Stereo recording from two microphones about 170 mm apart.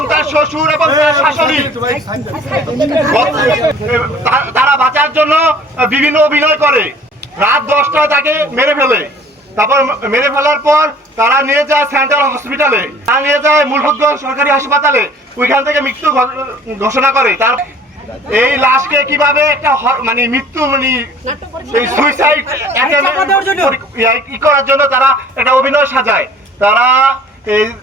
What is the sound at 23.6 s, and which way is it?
A man's voice, 15° right (ahead or behind).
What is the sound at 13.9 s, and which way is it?
A man's voice, 15° right (ahead or behind).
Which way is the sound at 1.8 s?
20° right (ahead or behind).